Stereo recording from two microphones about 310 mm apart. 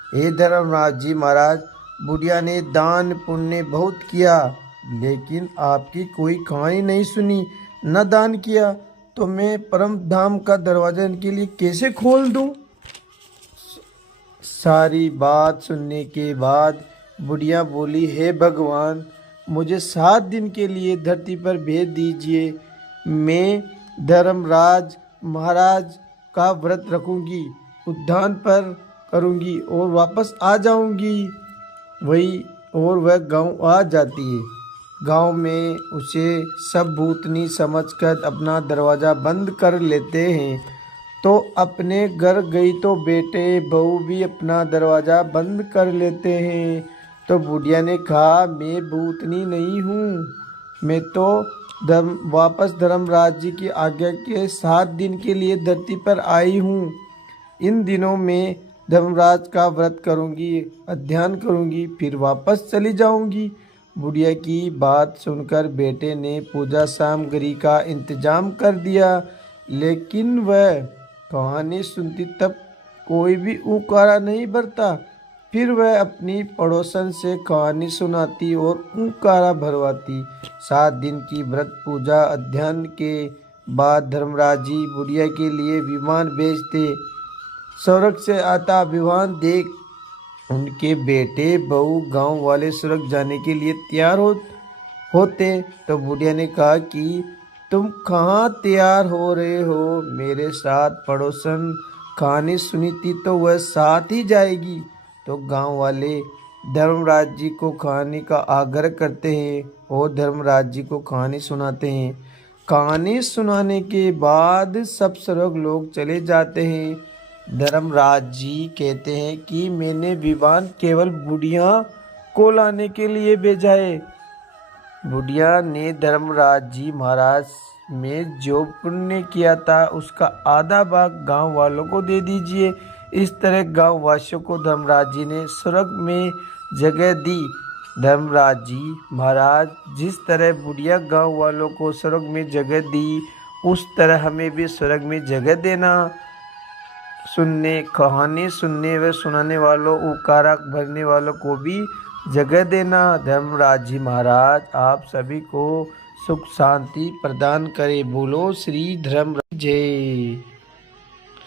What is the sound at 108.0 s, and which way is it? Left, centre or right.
Speech, centre.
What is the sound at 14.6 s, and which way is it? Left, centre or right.
A man's voice, centre.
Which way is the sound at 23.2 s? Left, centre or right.
Centre.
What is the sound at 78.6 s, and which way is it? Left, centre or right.
Speech, centre.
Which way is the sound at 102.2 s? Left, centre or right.
Centre.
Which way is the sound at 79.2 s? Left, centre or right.
Centre.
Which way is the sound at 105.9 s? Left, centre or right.
Centre.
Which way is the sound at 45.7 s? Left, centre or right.
Centre.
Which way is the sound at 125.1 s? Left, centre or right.
Left.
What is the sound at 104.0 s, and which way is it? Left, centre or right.
Speech, centre.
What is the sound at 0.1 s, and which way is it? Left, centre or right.
Speech, centre.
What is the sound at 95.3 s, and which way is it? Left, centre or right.
Speech, centre.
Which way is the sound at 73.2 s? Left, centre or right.
Left.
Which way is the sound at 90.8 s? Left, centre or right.
Centre.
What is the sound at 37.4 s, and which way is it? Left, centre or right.
Speech, centre.